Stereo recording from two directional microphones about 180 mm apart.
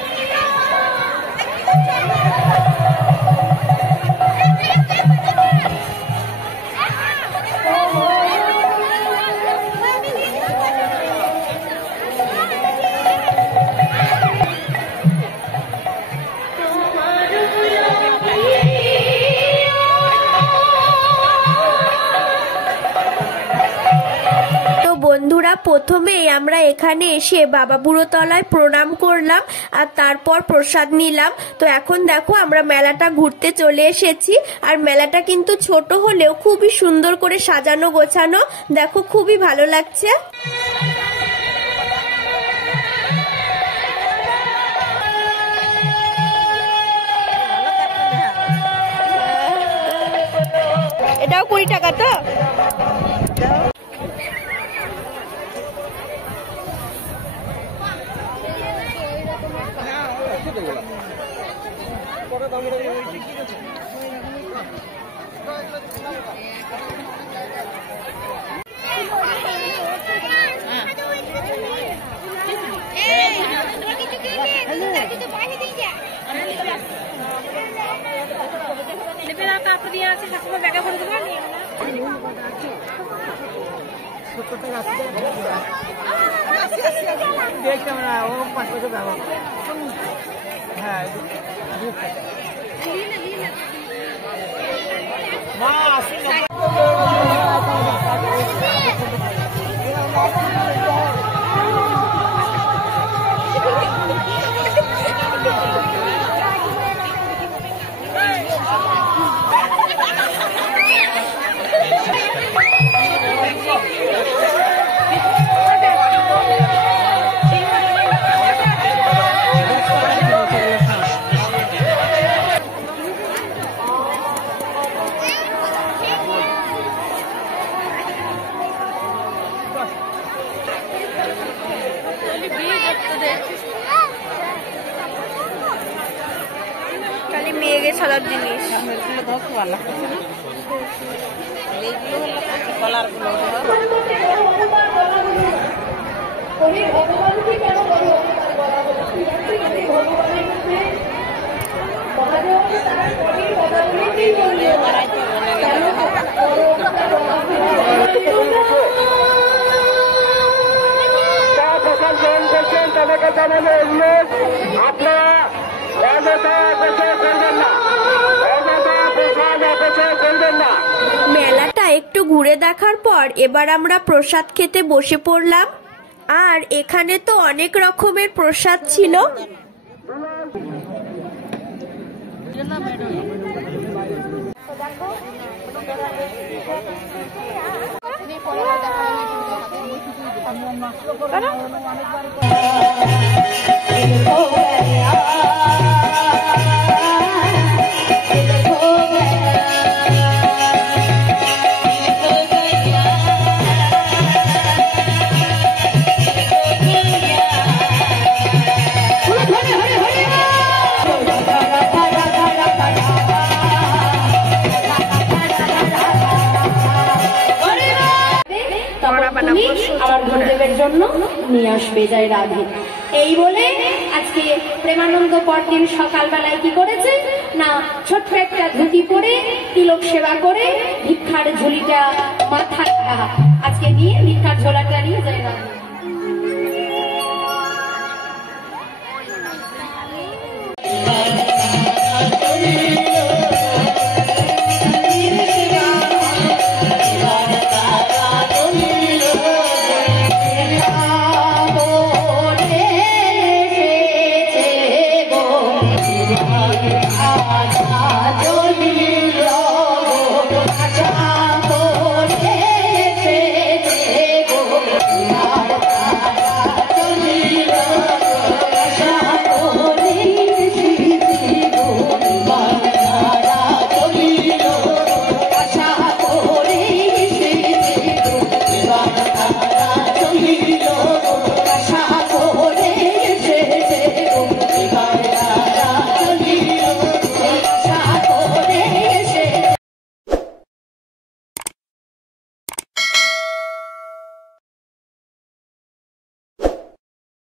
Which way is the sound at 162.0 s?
55° left (ahead or behind).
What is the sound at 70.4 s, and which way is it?
Run, 70° left (ahead or behind).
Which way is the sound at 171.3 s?
55° right (ahead or behind).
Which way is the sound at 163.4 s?
75° left (ahead or behind).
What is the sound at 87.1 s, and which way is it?
Speech, 25° right (ahead or behind).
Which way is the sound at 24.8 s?
55° right (ahead or behind).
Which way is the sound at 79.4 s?
85° left.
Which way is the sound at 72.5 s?
55° left (ahead or behind).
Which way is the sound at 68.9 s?
30° right (ahead or behind).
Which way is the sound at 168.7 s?
75° left (ahead or behind).